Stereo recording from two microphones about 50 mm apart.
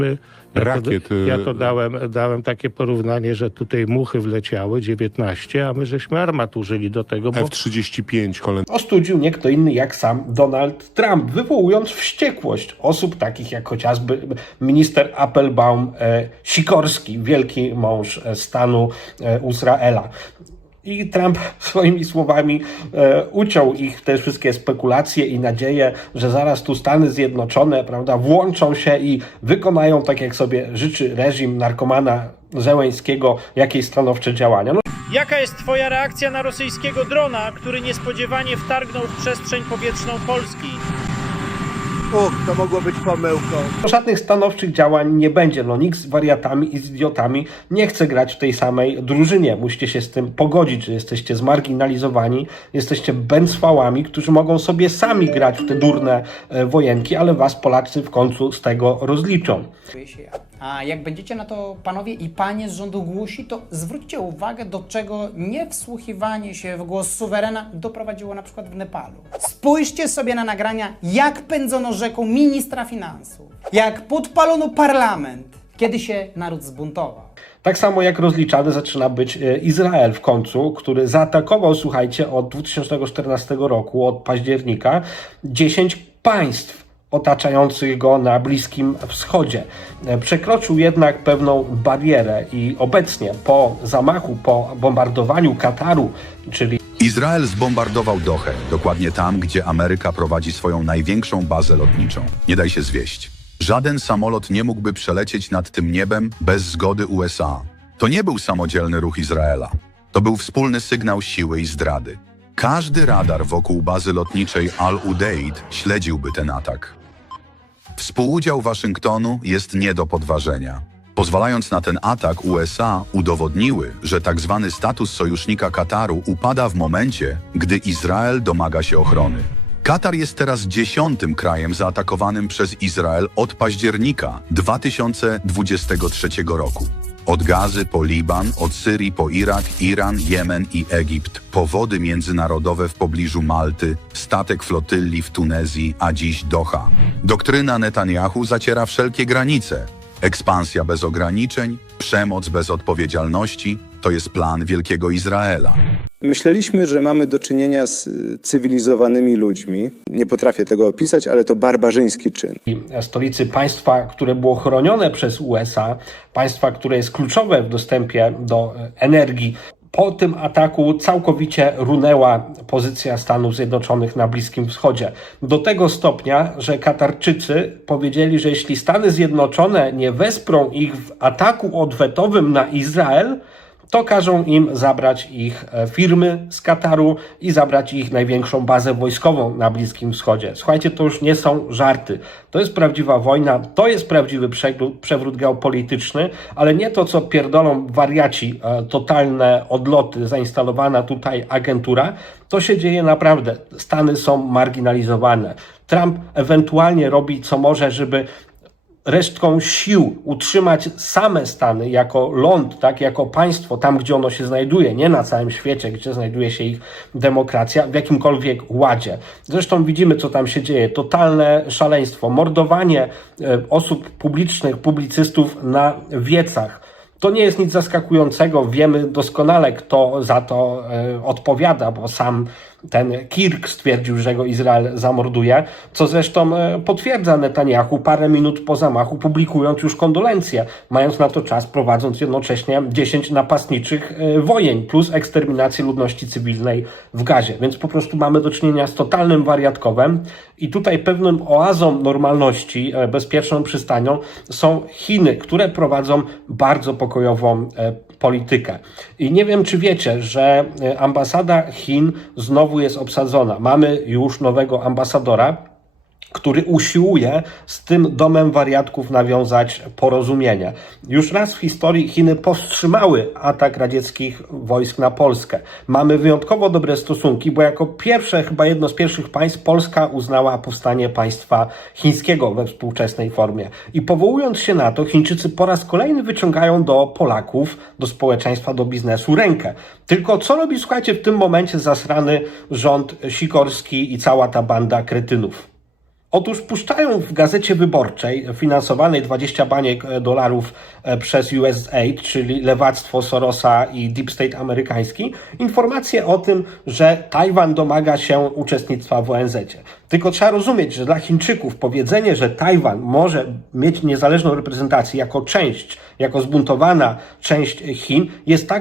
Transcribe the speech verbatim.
Ja rakiet. To, ja to dałem, dałem takie porównanie, że tutaj muchy wleciały, dziewiętnaście, a my żeśmy armat użyli do tego. Bo... F trzydzieści pięć Holend... Ostudził nie kto inny jak sam Donald Trump, wywołując wściekłość osób takich jak chociażby minister Applebaum e, Sikorski, wielki mąż stanu e, Izraela. I Trump swoimi słowami e, uciął ich te wszystkie spekulacje i nadzieję, że zaraz tu Stany Zjednoczone, prawda, włączą się i wykonają, tak jak sobie życzy reżim narkomana Zełenskiego, jakieś stanowcze działania. No. Jaka jest twoja reakcja na rosyjskiego drona, który niespodziewanie wtargnął w przestrzeń powietrzną Polski? Uch, to mogło być pomyłką. Żadnych stanowczych działań nie będzie. No nikt z wariatami i z idiotami nie chce grać w tej samej drużynie. Musicie się z tym pogodzić, że jesteście zmarginalizowani, jesteście bęcwałami, którzy mogą sobie sami grać w te durne e, wojenki, ale was Polacy w końcu z tego rozliczą. A jak będziecie na to panowie i panie z rządu głusi, to zwróćcie uwagę, do czego niewsłuchiwanie się w głos suwerena doprowadziło na przykład w Nepalu. Spójrzcie sobie na nagrania, jak pędzono rzeką ministra finansów, jak podpalono parlament, kiedy się naród zbuntował. Tak samo jak rozliczany zaczyna być Izrael w końcu, który zaatakował, słuchajcie, od dwa tysiące czternastego roku, od października, dziesięć państw otaczających go na Bliskim Wschodzie. Przekroczył jednak pewną barierę i obecnie po zamachu, po bombardowaniu Kataru, czyli Izrael zbombardował Dohę, dokładnie tam, gdzie Ameryka prowadzi swoją największą bazę lotniczą. Nie daj się zwieść. Żaden samolot nie mógłby przelecieć nad tym niebem bez zgody U S A. To nie był samodzielny ruch Izraela. To był wspólny sygnał siły i zdrady. Każdy radar wokół bazy lotniczej Al-Udeid śledziłby ten atak. Współudział Waszyngtonu jest nie do podważenia. Pozwalając na ten atak, U S A udowodniły, że tak zwany status sojusznika Kataru upada w momencie, gdy Izrael domaga się ochrony. Katar jest teraz dziesiątym krajem zaatakowanym przez Izrael od października dwa tysiące dwudziestego trzeciego roku. Od Gazy po Liban, od Syrii po Irak, Iran, Jemen i Egipt, po wody międzynarodowe w pobliżu Malty, statek flotylli w Tunezji, a dziś Doha. Doktryna Netanyahu zaciera wszelkie granice. Ekspansja bez ograniczeń, przemoc bez odpowiedzialności – to jest plan Wielkiego Izraela. Myśleliśmy, że mamy do czynienia z cywilizowanymi ludźmi. Nie potrafię tego opisać, ale to barbarzyński czyn. Stolicy państwa, które było chronione przez U S A, państwa, które jest kluczowe w dostępie do energii Po tym ataku całkowicie runęła pozycja Stanów Zjednoczonych na Bliskim Wschodzie. Do tego stopnia, że Katarczycy powiedzieli, że jeśli Stany Zjednoczone nie wesprą ich w ataku odwetowym na Izrael, to każą im zabrać ich firmy z Kataru i zabrać ich największą bazę wojskową na Bliskim Wschodzie. Słuchajcie, to już nie są żarty. To jest prawdziwa wojna, to jest prawdziwy przewrót geopolityczny, ale nie to, co pierdolą wariaci, totalne odloty, zainstalowana tutaj agentura. To się dzieje naprawdę. Stany są marginalizowane. Trump ewentualnie robi co może, żeby resztką sił utrzymać same Stany jako ląd, tak, jako państwo, tam gdzie ono się znajduje, nie na całym świecie, gdzie znajduje się ich demokracja, w jakimkolwiek ładzie. Zresztą widzimy, co tam się dzieje. Totalne szaleństwo, mordowanie osób publicznych, publicystów na wiecach. To nie jest nic zaskakującego, wiemy doskonale, kto za to e, odpowiada, bo sam ten Kirk stwierdził, że go Izrael zamorduje, co zresztą e, potwierdza Netanyahu parę minut po zamachu, publikując już kondolencje, mając na to czas, prowadząc jednocześnie dziesięć napastniczych e, wojen, plus eksterminację ludności cywilnej w Gazie. Więc po prostu mamy do czynienia z totalnym wariatkowem i tutaj pewnym oazą normalności, e, bezpieczną przystanią są Chiny, które prowadzą bardzo pokojową e, politykę. I nie wiem, czy wiecie, że ambasada Chin znowu jest obsadzona. Mamy już nowego ambasadora, który usiłuje z tym domem wariatków nawiązać porozumienie. Już raz w historii Chiny powstrzymały atak radzieckich wojsk na Polskę. Mamy wyjątkowo dobre stosunki, bo jako pierwsze, chyba jedno z pierwszych państw, Polska uznała powstanie państwa chińskiego we współczesnej formie. I powołując się na to, Chińczycy po raz kolejny wyciągają do Polaków, do społeczeństwa, do biznesu rękę. Tylko co robi, słuchajcie, w tym momencie zasrany rząd Sikorski i cała ta banda kretynów? Otóż puszczają w Gazecie Wyborczej, finansowanej dwadzieścia baniek dolarów przez U S A I D, czyli lewactwo Sorosa i Deep State amerykański, informację o tym, że Tajwan domaga się uczestnictwa w O N Z cie. Tylko trzeba rozumieć, że dla Chińczyków powiedzenie, że Tajwan może mieć niezależną reprezentację jako część, jako zbuntowana część Chin, jest tak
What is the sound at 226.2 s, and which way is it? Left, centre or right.
Speech, right.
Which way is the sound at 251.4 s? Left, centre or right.
Right.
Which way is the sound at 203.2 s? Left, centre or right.
Centre.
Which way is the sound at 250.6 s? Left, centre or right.
Right.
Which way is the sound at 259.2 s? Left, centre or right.
Centre.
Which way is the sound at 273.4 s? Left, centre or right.
Right.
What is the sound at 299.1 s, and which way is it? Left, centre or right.
Speech, right.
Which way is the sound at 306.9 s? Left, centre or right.
Right.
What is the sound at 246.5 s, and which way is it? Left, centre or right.
Speech, right.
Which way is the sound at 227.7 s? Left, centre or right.
Right.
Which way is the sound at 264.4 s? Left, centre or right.
Right.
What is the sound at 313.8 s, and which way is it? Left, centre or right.
Speech, right.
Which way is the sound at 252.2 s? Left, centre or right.
Right.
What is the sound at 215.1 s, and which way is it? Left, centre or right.
Speech, right.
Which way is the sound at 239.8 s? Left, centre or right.
Right.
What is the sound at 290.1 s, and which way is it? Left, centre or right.
Speech, right.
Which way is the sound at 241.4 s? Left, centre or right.
Right.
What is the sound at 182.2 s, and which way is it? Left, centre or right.
Speech, right.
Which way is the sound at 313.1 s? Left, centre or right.
Right.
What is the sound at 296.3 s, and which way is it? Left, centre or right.
Speech, right.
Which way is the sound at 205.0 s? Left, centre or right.
Right.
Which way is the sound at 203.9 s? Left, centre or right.
Right.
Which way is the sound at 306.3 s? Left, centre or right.
Right.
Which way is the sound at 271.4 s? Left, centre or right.
Right.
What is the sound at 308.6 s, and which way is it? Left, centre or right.
Speech, right.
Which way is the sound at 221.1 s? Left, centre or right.
Right.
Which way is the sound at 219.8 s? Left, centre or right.
Right.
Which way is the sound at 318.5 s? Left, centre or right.
Right.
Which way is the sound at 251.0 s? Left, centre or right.
Right.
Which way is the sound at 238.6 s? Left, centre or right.
Right.